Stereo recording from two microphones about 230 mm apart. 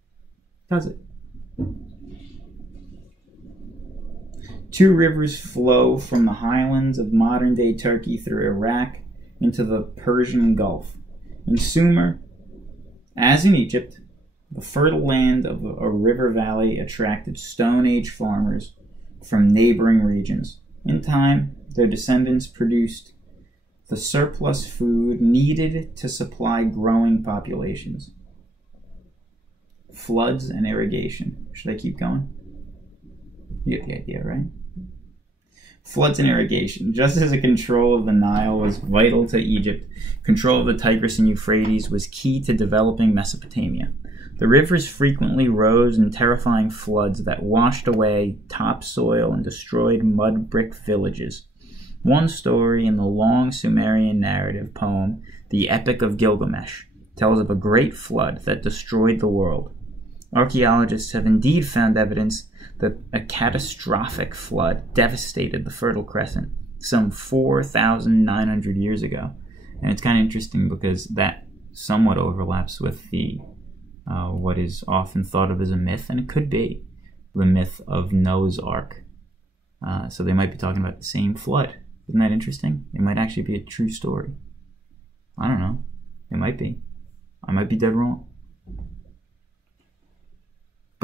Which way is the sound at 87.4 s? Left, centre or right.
Centre.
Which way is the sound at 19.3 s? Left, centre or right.
Centre.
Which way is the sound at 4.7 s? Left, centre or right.
Centre.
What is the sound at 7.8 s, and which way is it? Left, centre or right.
Speech, centre.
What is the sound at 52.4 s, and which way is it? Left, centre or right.
Speech, centre.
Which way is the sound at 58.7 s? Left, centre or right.
Right.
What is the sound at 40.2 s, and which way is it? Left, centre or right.
Speech, centre.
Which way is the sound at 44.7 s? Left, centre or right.
Centre.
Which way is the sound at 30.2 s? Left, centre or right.
Centre.